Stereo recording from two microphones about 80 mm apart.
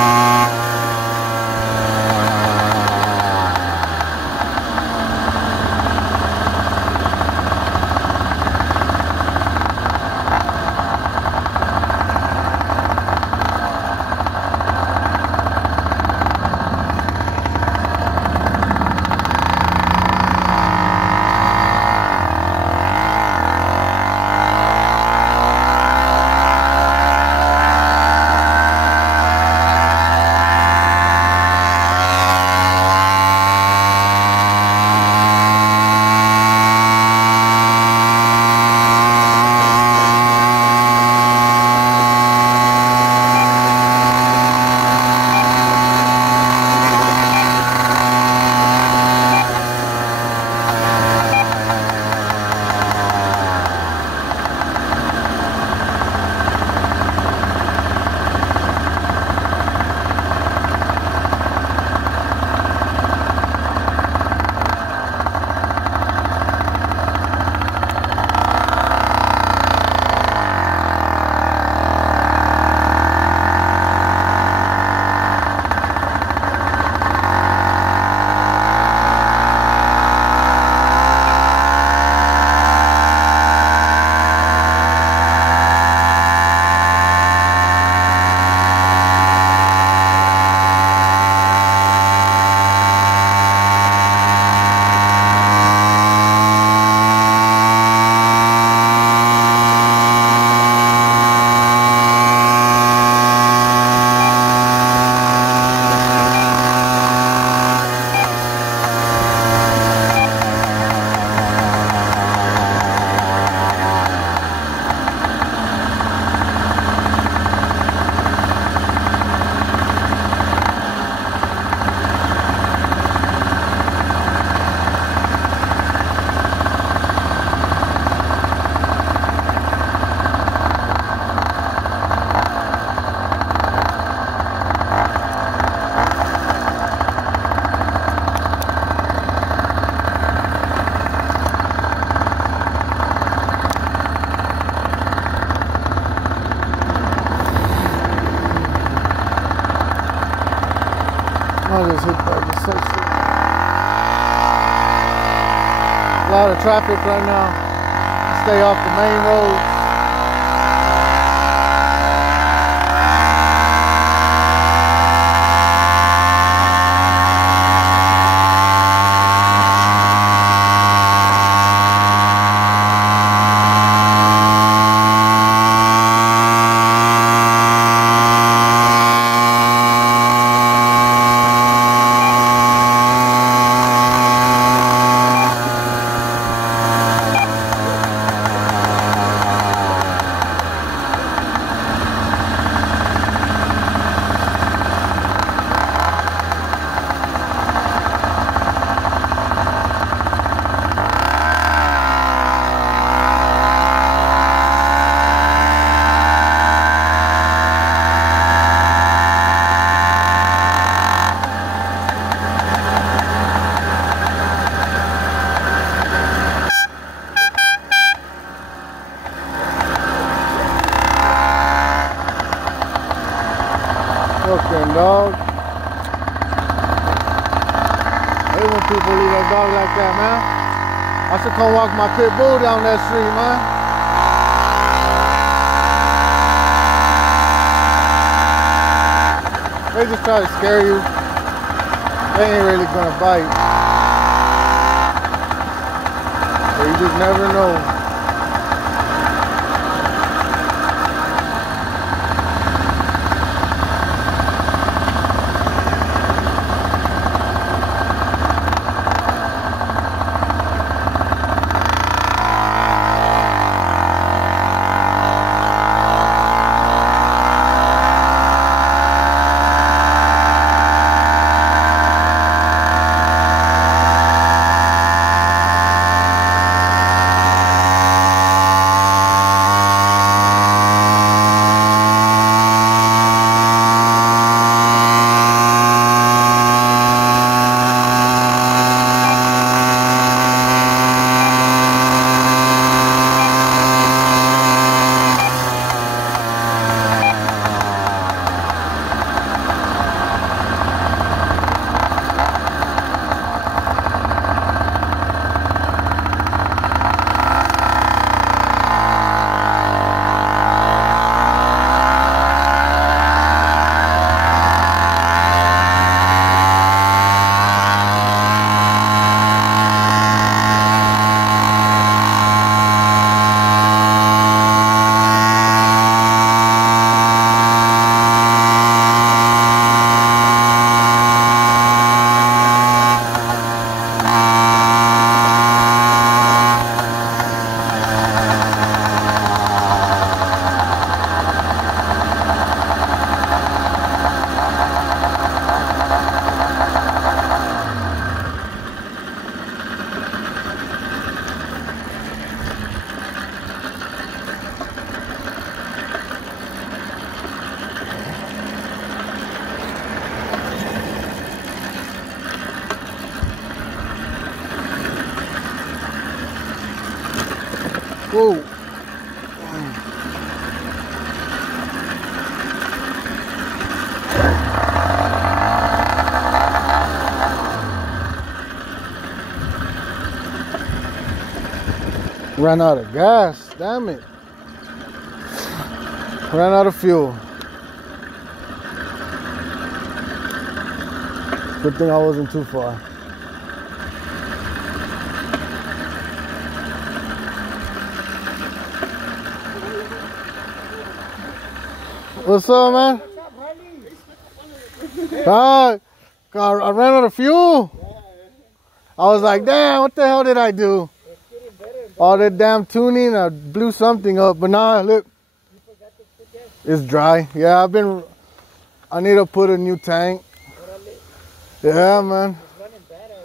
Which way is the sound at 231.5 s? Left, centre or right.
Centre.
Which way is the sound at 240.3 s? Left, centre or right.
Centre.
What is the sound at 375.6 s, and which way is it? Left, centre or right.
Vehicle, right.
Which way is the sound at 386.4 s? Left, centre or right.
Centre.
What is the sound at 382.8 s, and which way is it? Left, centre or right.
Speech, centre.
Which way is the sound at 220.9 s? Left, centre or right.
Centre.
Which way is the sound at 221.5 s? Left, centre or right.
Centre.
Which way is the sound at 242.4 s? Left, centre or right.
Centre.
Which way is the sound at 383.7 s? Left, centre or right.
Centre.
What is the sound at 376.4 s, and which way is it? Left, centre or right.
Music, centre.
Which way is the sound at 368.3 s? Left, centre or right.
Centre.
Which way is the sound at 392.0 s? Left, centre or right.
Right.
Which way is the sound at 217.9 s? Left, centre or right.
Centre.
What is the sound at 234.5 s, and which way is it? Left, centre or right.
Vehicle, right.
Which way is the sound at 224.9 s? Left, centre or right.
Left.